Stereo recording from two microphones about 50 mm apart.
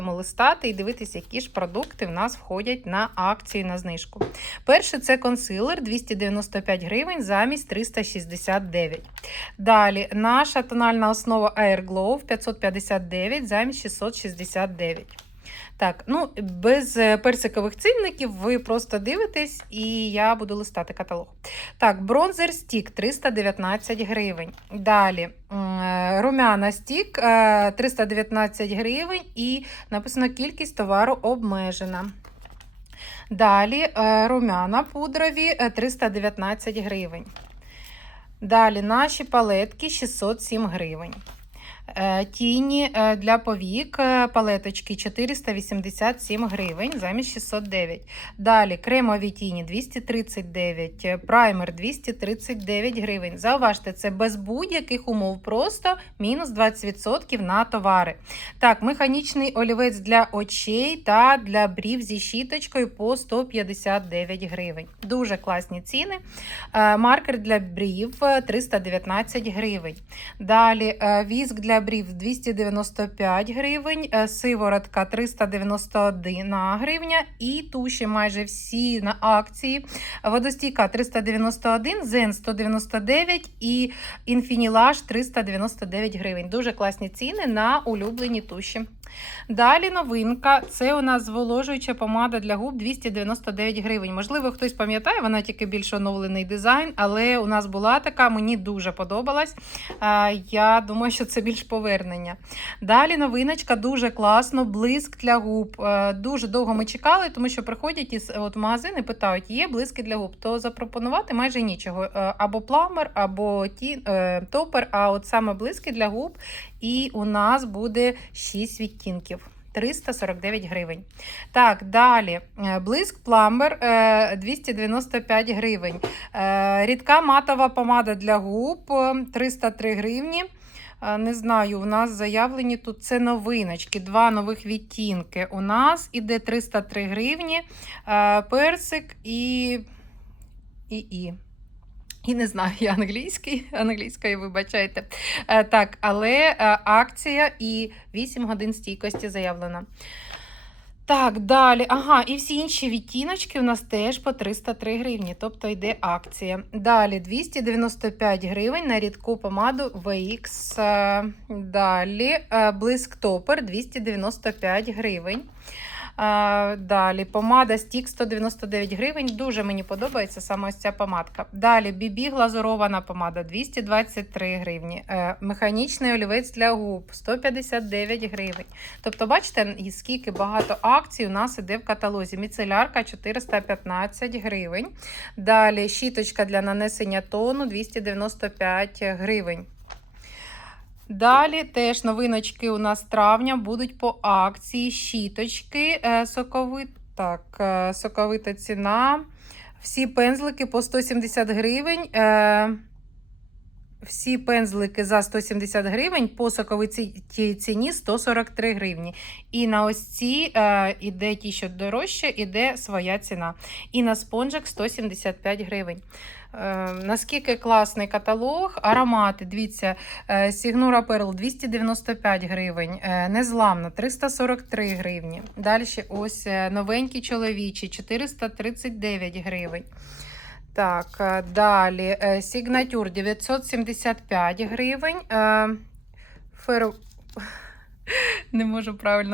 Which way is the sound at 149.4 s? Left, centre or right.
Right.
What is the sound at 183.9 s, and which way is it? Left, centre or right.
A woman's voice, right.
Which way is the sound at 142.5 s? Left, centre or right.
Centre.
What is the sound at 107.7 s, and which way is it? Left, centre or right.
Speech, right.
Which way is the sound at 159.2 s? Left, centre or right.
Right.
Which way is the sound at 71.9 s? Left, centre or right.
Right.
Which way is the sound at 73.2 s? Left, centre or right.
Right.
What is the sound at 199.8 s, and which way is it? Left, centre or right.
A woman's voice, right.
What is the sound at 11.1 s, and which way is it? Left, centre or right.
Speech, right.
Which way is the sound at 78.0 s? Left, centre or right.
Right.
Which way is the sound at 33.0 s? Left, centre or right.
Right.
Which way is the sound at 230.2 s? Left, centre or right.
Right.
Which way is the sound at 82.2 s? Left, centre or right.
Right.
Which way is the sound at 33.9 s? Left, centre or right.
Right.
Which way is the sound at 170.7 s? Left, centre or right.
Right.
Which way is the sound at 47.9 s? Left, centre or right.
Right.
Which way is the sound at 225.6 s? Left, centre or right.
Right.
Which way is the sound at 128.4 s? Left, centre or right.
Right.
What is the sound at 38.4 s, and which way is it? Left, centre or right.
A woman's voice, right.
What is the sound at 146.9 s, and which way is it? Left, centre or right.
A woman's voice, right.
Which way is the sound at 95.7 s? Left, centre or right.
Right.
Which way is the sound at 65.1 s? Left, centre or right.
Right.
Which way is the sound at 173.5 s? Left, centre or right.
Right.